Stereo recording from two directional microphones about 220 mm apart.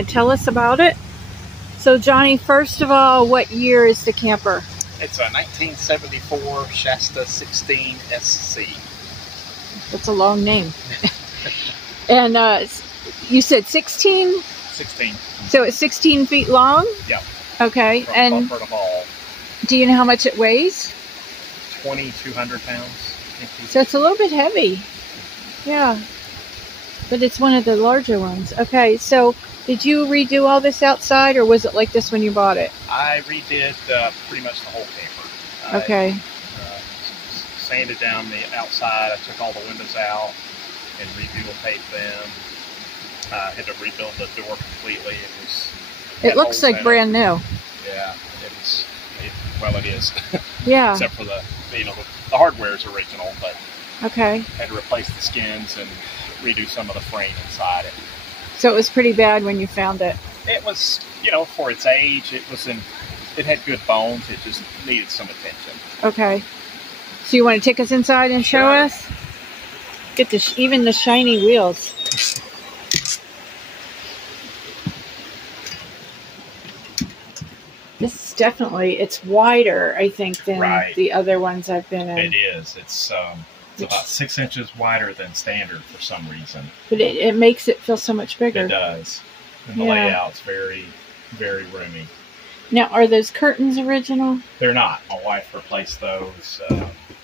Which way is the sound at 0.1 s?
Centre (ahead or behind).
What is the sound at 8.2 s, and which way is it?
Speech, 40° right (ahead or behind).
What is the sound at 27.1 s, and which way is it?
Speech, 25° right (ahead or behind).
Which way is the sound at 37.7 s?
10° left (ahead or behind).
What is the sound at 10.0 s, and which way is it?
Speech, 25° right (ahead or behind).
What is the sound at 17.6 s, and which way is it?
Speech, 5° right (ahead or behind).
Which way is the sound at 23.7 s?
20° right (ahead or behind).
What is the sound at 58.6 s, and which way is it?
Speech, 15° right (ahead or behind).